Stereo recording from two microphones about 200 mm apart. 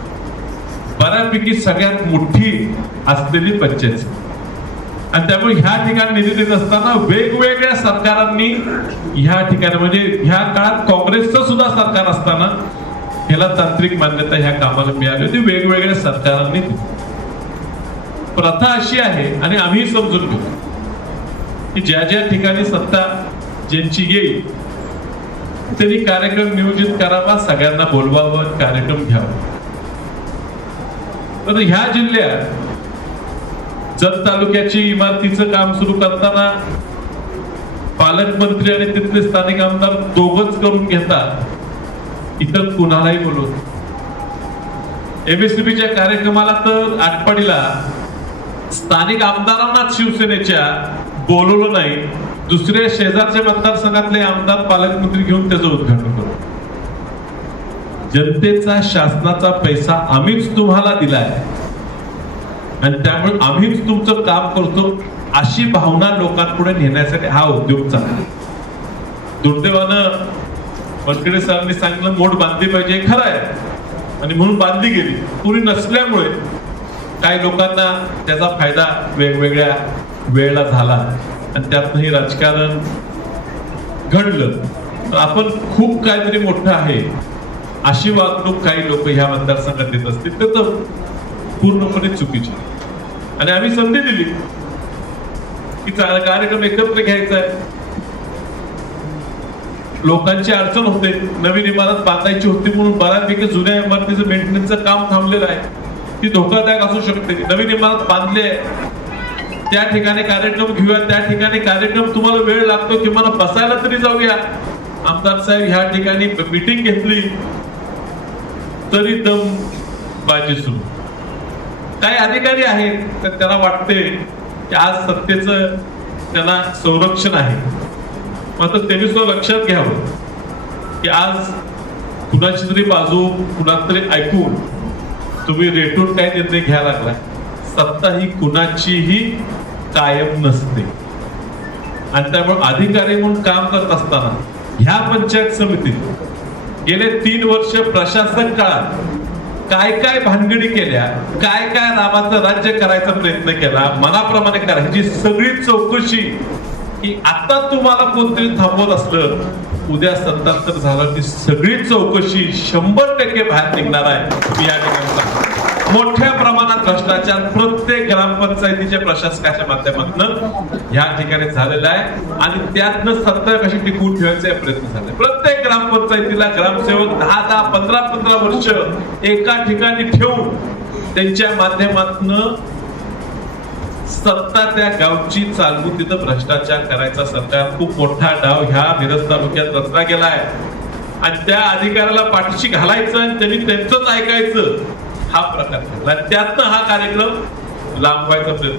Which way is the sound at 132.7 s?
60° left (ahead or behind).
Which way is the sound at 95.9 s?
60° left (ahead or behind).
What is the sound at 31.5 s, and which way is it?
Speech, 60° left (ahead or behind).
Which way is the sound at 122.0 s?
60° left (ahead or behind).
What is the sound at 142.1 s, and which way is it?
A man's voice, 60° left (ahead or behind).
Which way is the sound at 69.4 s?
60° left (ahead or behind).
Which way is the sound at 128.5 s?
60° left (ahead or behind).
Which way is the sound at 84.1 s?
60° left (ahead or behind).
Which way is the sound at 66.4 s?
60° left (ahead or behind).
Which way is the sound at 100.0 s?
55° left (ahead or behind).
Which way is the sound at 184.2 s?
60° left (ahead or behind).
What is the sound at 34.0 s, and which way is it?
Speech, 60° left (ahead or behind).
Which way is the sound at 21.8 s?
60° left (ahead or behind).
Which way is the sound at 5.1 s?
60° left (ahead or behind).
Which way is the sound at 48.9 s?
60° left (ahead or behind).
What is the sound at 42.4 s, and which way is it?
Speech, 55° left (ahead or behind).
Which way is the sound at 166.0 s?
60° left (ahead or behind).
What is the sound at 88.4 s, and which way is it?
A man's voice, 60° left (ahead or behind).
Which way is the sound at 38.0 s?
60° left (ahead or behind).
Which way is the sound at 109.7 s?
60° left (ahead or behind).